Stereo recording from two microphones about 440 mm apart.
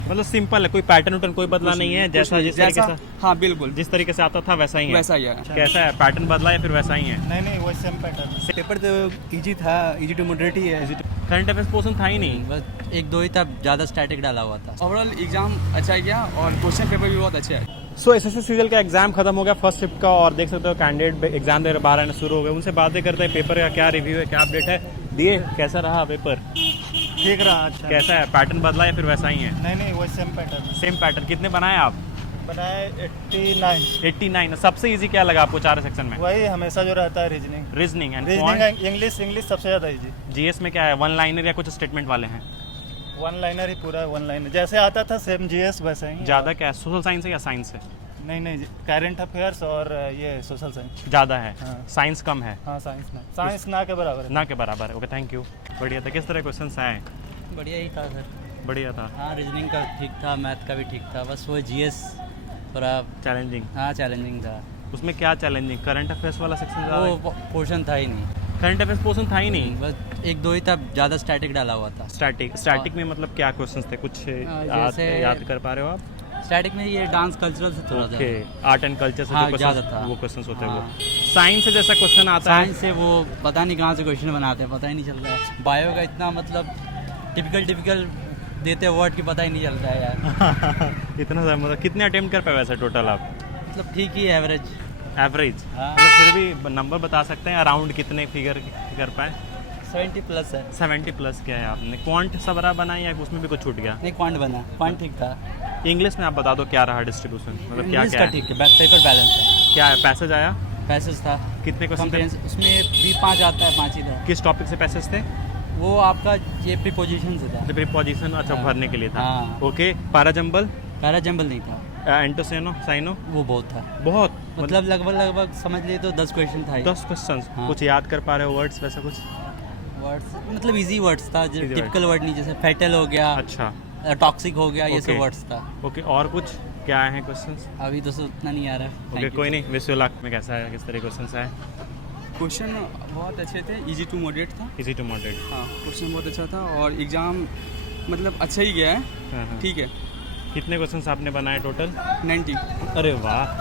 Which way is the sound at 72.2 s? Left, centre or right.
Left.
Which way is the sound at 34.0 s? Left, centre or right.
Left.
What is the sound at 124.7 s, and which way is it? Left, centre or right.
A man's voice, right.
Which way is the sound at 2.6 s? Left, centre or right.
Right.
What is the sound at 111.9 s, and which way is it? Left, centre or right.
A man's voice, right.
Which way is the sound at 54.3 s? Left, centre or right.
Left.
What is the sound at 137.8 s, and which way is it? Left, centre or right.
Speech, right.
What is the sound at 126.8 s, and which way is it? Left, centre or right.
Speech, left.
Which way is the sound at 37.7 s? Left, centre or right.
Left.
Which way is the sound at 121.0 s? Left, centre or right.
Right.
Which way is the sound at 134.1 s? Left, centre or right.
Right.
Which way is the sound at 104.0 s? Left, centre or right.
Right.